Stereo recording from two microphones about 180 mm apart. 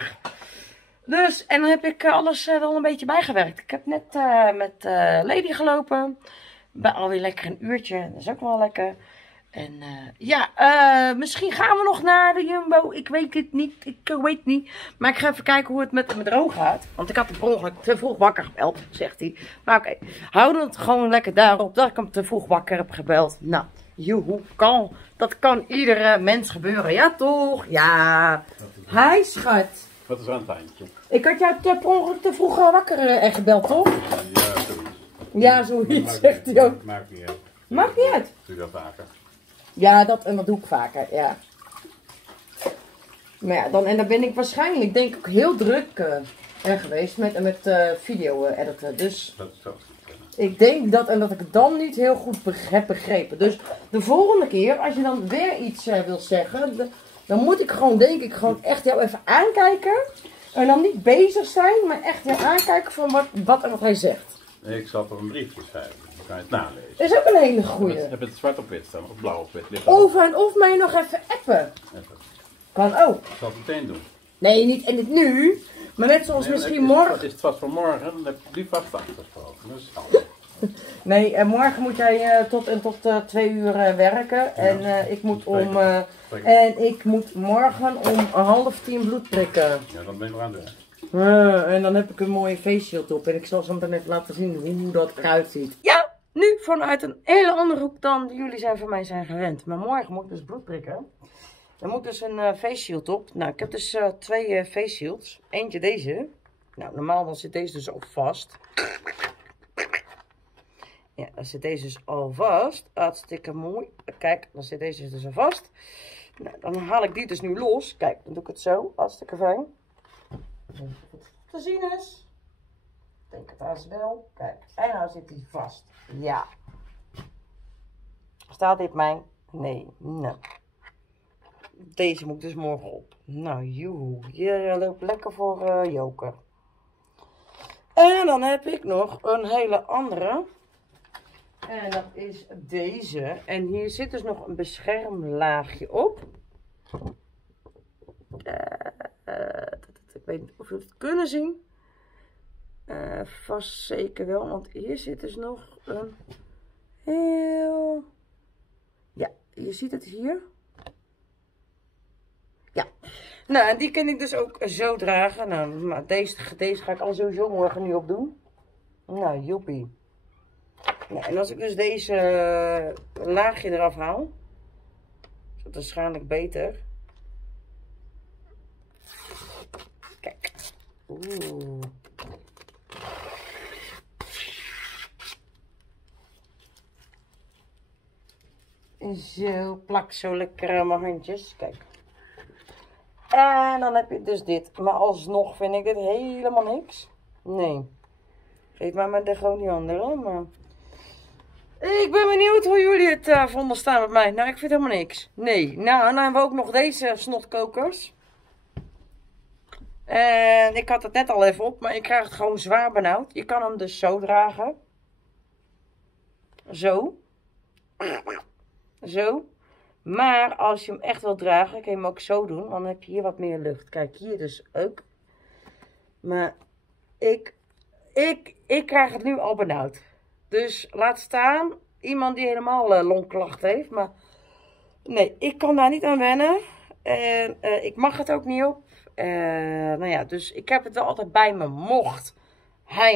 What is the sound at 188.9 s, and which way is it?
Speech, 20° left (ahead or behind).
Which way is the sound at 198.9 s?
10° right (ahead or behind).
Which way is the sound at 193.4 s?
5° right (ahead or behind).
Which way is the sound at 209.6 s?
5° right (ahead or behind).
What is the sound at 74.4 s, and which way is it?
Speech, 25° right (ahead or behind).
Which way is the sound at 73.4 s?
25° left (ahead or behind).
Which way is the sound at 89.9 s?
20° left (ahead or behind).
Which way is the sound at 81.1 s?
15° right (ahead or behind).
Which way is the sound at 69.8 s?
25° right (ahead or behind).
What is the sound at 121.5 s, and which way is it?
Speech, 20° right (ahead or behind).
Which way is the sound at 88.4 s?
20° right (ahead or behind).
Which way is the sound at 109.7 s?
5° right (ahead or behind).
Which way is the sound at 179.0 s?
10° right (ahead or behind).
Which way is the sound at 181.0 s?
15° right (ahead or behind).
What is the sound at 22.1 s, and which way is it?
A woman's voice, 10° right (ahead or behind).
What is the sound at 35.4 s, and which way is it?
Speech, 25° right (ahead or behind).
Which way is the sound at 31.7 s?
Centre (ahead or behind).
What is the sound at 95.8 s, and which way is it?
Speech, 5° right (ahead or behind).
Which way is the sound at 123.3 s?
15° right (ahead or behind).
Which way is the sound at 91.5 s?
40° right (ahead or behind).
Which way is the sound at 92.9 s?
20° right (ahead or behind).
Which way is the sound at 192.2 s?
15° right (ahead or behind).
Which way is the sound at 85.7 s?
10° right (ahead or behind).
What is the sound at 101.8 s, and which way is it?
Speech, 10° right (ahead or behind).